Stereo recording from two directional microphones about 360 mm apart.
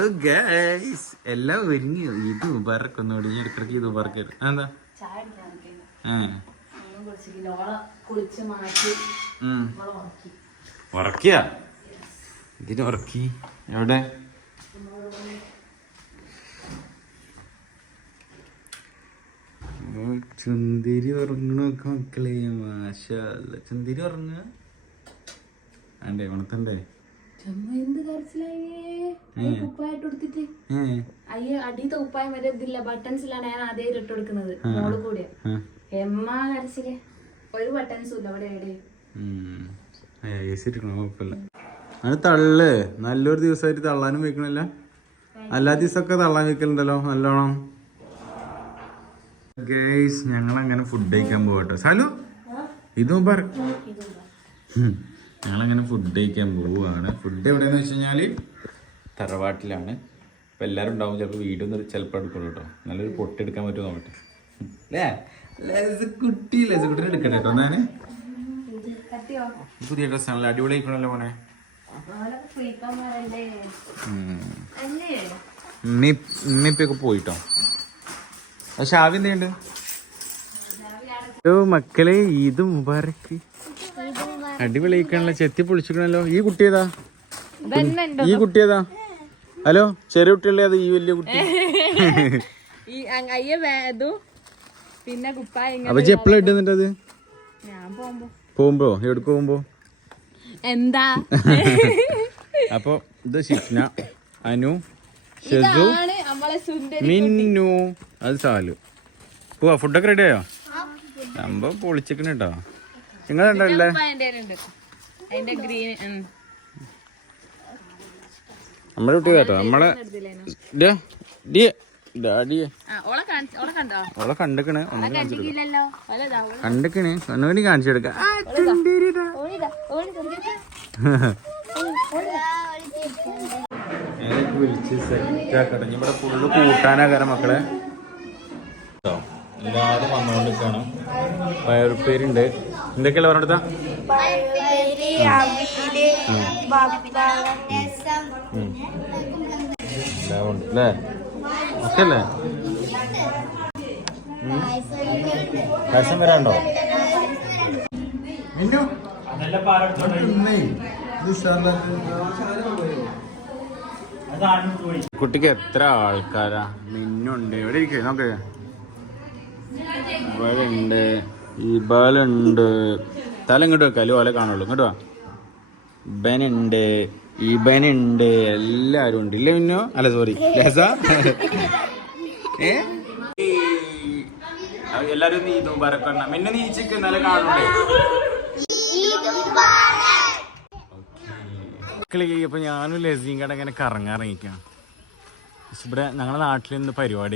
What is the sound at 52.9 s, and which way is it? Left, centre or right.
A man's voice, right.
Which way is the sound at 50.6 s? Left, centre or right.
Centre.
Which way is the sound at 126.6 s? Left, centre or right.
Centre.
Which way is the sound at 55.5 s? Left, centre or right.
Centre.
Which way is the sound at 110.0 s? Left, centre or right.
Centre.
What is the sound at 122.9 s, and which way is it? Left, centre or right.
Speech, left.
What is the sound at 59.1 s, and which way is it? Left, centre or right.
A man's voice, centre.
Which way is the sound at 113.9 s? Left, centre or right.
Left.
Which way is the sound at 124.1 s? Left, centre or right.
Centre.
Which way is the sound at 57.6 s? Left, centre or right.
Centre.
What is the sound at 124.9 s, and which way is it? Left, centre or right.
Speech, left.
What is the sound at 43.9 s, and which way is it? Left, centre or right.
A man's voice, centre.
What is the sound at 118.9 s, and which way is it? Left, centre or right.
Speech, centre.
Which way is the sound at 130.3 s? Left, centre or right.
Centre.